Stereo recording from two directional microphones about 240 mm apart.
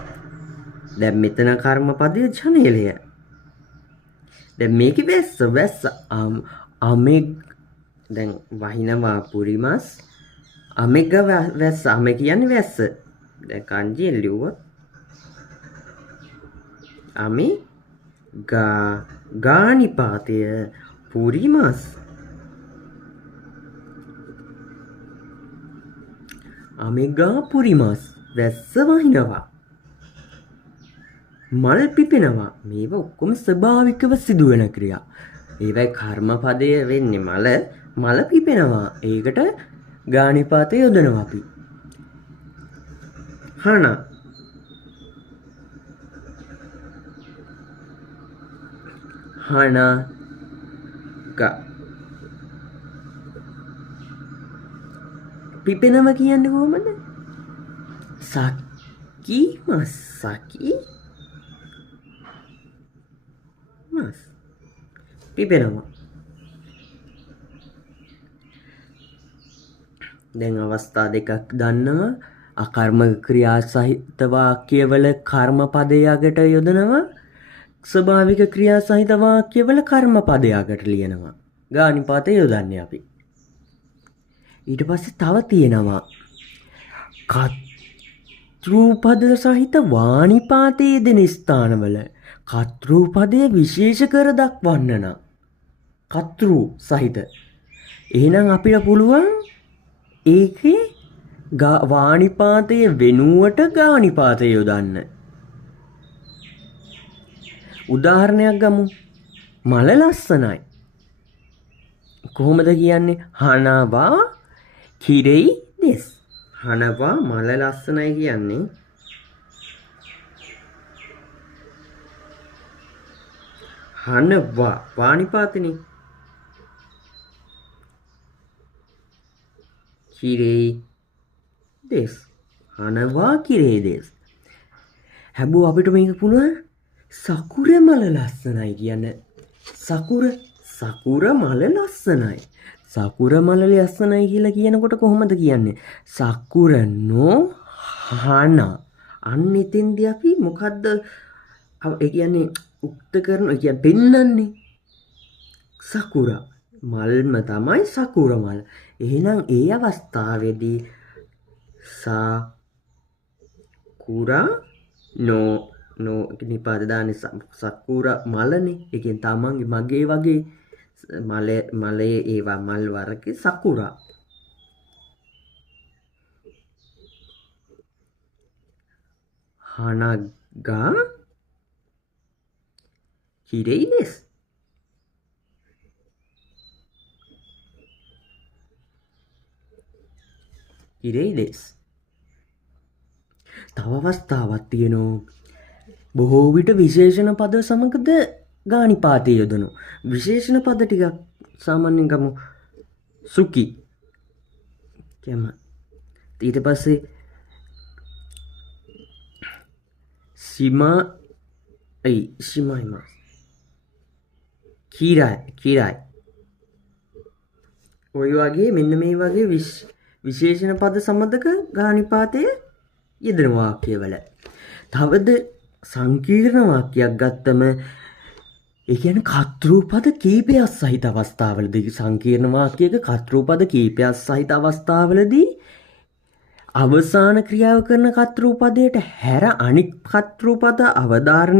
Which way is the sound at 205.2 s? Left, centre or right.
Left.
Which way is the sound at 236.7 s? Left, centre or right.
Left.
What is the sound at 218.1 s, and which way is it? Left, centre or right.
Speech, left.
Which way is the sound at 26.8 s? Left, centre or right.
Left.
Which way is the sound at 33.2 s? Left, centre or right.
Left.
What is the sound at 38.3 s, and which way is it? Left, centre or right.
Speech, left.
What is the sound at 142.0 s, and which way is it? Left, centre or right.
Speech, left.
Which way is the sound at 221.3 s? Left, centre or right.
Left.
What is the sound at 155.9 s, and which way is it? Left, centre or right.
Speech, left.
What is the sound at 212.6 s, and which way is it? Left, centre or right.
Speech, left.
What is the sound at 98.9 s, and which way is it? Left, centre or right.
Speech, left.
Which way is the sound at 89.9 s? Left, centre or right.
Left.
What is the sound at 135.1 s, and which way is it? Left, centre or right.
Speech, left.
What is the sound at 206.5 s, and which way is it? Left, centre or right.
Speech, left.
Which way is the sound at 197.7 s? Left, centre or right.
Left.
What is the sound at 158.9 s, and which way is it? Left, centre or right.
Speech, left.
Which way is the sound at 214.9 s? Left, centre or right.
Left.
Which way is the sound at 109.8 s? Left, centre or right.
Left.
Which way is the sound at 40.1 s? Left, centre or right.
Left.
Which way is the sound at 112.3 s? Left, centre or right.
Left.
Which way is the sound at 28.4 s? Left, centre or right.
Left.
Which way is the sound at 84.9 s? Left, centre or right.
Left.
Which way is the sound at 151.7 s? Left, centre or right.
Left.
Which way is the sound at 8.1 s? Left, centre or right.
Left.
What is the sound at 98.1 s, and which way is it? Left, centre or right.
Speech, left.